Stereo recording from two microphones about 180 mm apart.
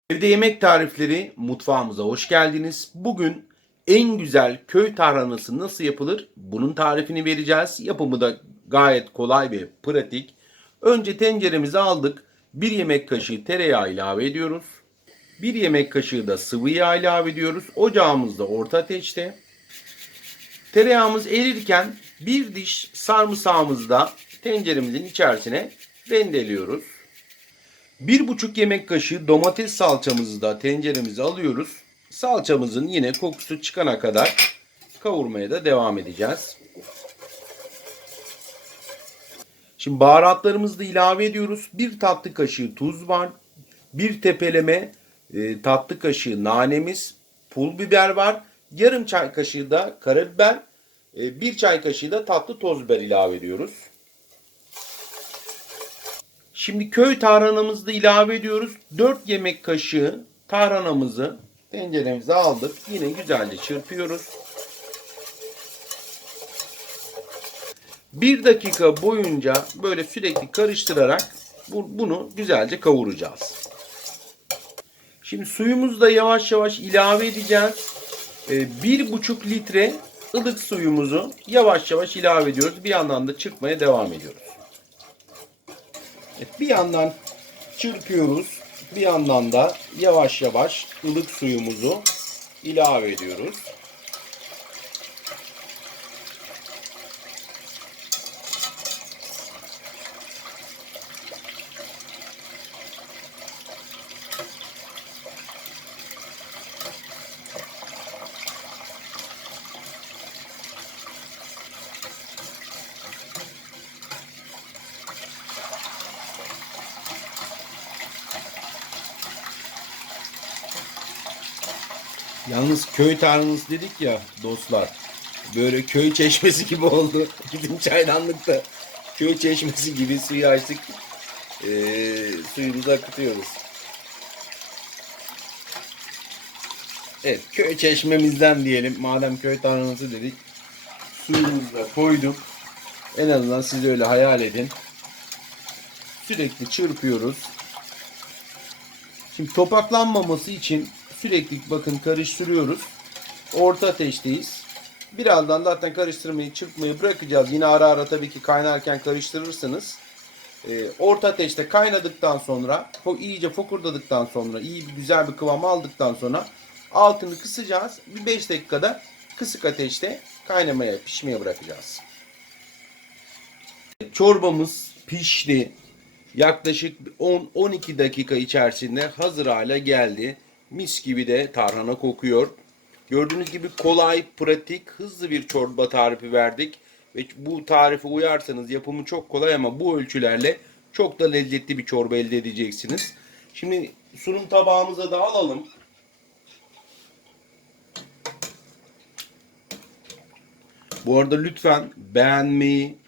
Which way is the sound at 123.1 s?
45° left (ahead or behind).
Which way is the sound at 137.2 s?
50° left (ahead or behind).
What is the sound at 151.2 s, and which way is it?
A man's voice, 30° left (ahead or behind).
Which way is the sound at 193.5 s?
45° left (ahead or behind).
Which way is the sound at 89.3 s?
40° left (ahead or behind).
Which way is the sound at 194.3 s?
65° left (ahead or behind).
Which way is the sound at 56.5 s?
10° right (ahead or behind).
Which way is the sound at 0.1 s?
10° right (ahead or behind).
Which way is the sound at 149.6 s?
20° left (ahead or behind).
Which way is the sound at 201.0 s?
55° left (ahead or behind).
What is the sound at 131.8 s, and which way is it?
Speech, 45° left (ahead or behind).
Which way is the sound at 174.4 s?
10° left (ahead or behind).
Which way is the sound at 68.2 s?
5° right (ahead or behind).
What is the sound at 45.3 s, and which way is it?
Speech, 10° right (ahead or behind).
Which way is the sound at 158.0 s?
25° left (ahead or behind).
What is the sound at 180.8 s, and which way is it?
Speech, 55° left (ahead or behind).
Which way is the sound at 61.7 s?
20° right (ahead or behind).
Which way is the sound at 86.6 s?
55° left (ahead or behind).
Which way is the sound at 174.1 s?
25° left (ahead or behind).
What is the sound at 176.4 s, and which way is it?
Speech, 65° left (ahead or behind).